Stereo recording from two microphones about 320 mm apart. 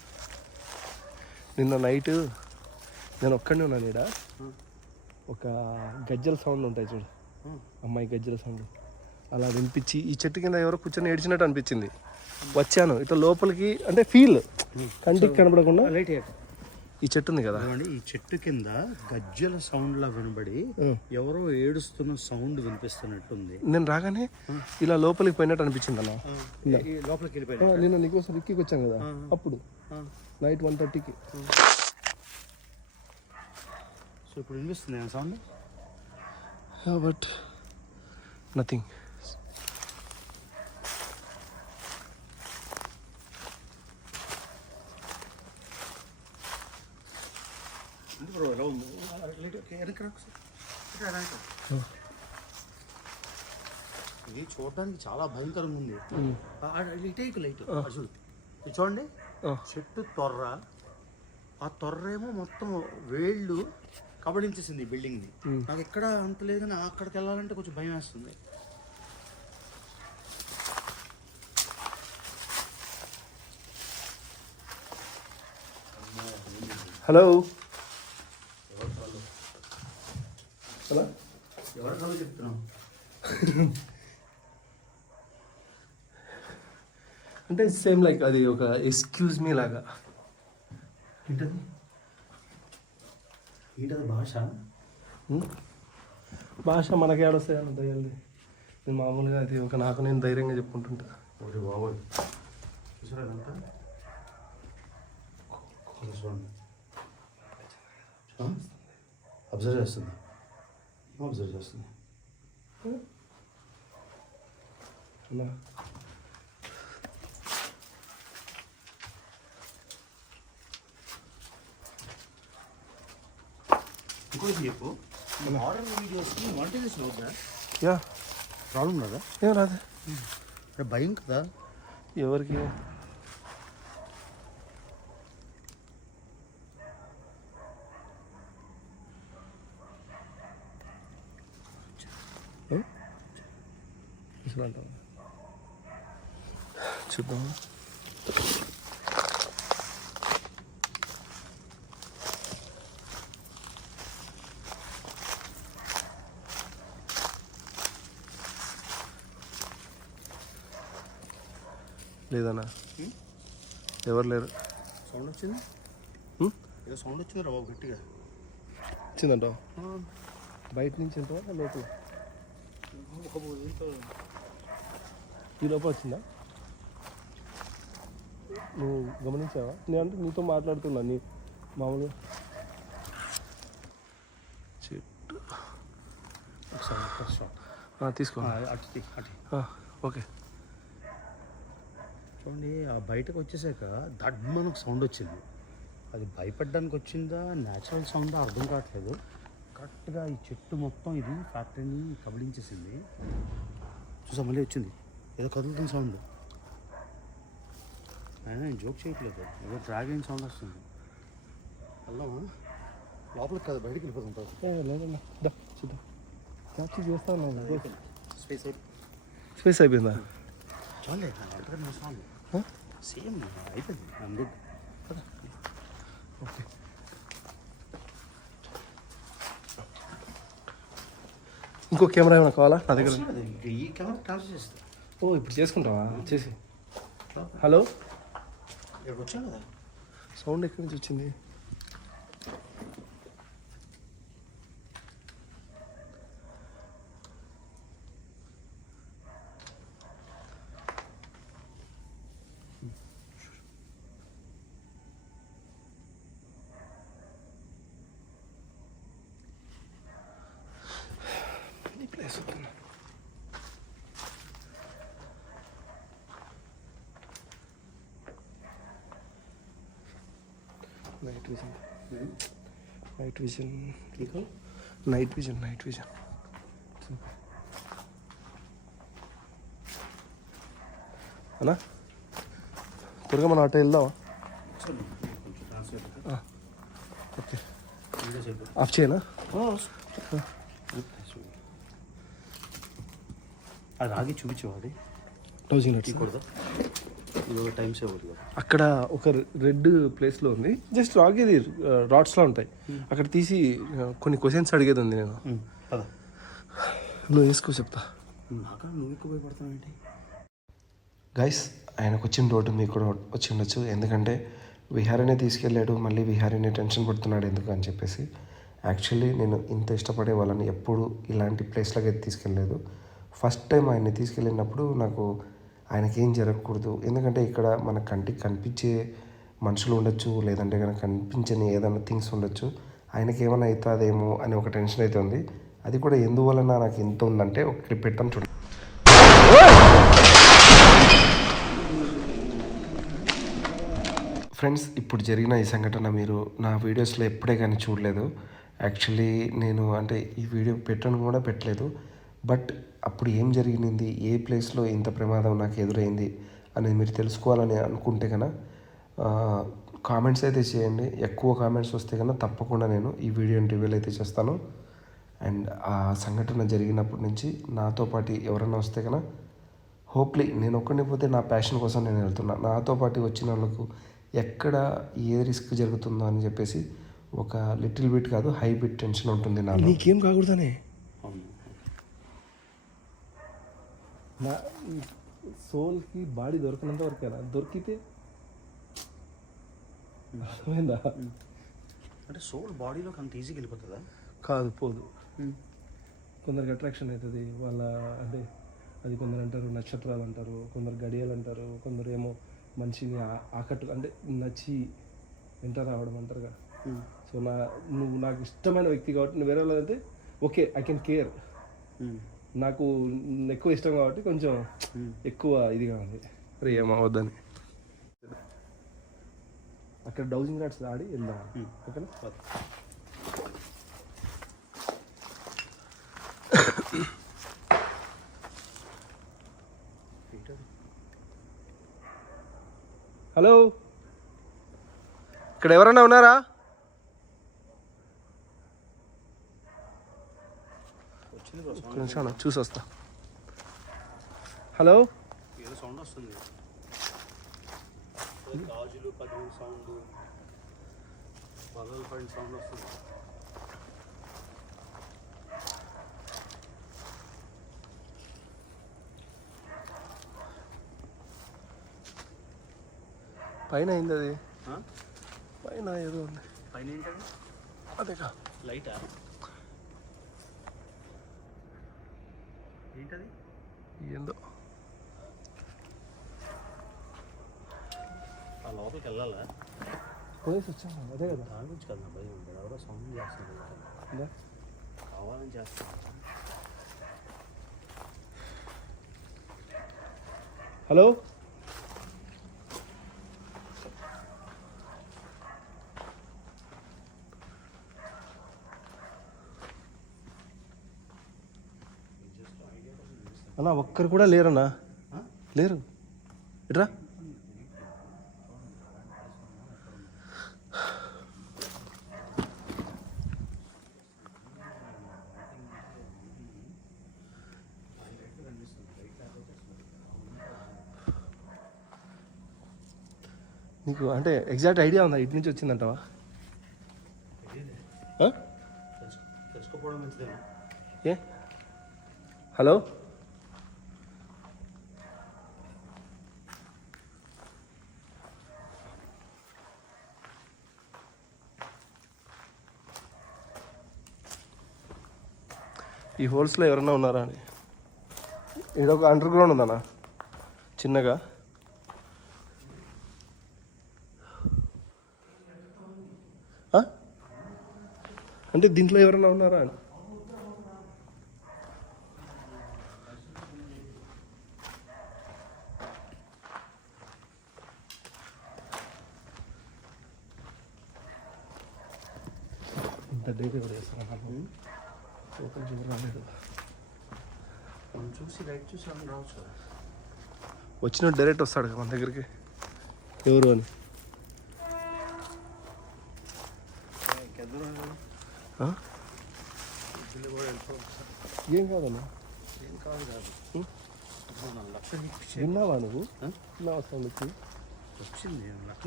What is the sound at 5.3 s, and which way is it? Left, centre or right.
Speech, right.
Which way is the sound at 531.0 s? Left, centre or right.
Centre.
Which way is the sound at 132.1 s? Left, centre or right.
Centre.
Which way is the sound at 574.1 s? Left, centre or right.
Right.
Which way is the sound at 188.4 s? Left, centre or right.
Left.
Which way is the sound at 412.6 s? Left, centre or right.
Right.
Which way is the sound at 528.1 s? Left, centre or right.
Left.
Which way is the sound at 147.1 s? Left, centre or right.
Centre.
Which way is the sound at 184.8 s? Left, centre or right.
Centre.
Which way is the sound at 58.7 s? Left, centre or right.
Centre.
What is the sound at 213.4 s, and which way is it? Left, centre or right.
Speech, centre.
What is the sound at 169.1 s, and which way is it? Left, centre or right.
Speech, left.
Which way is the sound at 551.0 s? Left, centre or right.
Centre.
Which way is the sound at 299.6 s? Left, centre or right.
Right.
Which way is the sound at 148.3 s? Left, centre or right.
Centre.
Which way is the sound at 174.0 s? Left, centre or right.
Centre.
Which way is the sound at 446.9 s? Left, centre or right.
Centre.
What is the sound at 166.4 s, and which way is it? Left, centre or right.
Speech, centre.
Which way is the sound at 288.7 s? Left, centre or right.
Centre.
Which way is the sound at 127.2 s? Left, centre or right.
Right.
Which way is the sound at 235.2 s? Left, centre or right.
Right.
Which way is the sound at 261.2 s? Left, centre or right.
Right.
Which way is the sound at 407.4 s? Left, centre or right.
Right.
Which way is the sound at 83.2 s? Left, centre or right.
Left.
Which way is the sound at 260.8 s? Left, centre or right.
Centre.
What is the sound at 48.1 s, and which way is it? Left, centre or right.
Speech, right.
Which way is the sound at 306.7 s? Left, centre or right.
Centre.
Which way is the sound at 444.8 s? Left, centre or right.
Right.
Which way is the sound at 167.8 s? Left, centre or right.
Left.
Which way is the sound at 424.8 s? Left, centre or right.
Centre.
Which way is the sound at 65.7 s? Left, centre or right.
Left.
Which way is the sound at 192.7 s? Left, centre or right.
Left.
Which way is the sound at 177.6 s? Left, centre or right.
Centre.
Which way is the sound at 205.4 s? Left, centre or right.
Right.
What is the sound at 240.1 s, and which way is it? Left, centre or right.
Speech, centre.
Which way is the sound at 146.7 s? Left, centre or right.
Centre.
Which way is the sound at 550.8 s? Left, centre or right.
Centre.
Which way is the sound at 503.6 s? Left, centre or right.
Centre.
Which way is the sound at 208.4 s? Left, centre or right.
Right.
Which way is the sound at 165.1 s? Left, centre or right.
Left.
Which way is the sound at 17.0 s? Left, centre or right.
Centre.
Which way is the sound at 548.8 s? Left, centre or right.
Centre.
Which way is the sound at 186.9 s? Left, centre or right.
Centre.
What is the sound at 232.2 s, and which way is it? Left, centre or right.
Speech, centre.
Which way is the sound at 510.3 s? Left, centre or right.
Centre.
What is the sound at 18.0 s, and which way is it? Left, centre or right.
Speech, left.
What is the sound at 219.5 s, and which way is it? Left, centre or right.
Speech, right.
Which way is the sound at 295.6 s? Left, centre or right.
Left.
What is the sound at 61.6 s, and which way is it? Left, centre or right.
Speech, centre.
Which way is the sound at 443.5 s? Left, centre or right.
Centre.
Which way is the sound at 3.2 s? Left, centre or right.
Right.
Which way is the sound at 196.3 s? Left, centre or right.
Left.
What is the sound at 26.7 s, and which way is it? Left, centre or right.
Speech, left.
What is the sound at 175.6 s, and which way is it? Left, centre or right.
Speech, centre.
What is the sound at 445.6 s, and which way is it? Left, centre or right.
Speech, centre.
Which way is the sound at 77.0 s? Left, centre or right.
Centre.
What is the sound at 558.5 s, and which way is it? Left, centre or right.
A man's voice, left.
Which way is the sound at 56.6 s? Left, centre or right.
Left.